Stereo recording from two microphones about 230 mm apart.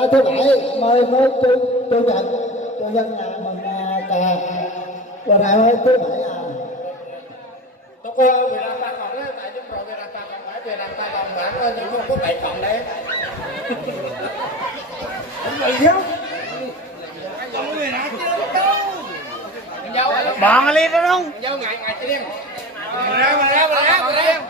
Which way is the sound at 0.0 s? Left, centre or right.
Left.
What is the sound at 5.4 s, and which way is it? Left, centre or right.
A man's voice, left.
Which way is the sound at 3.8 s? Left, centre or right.
Left.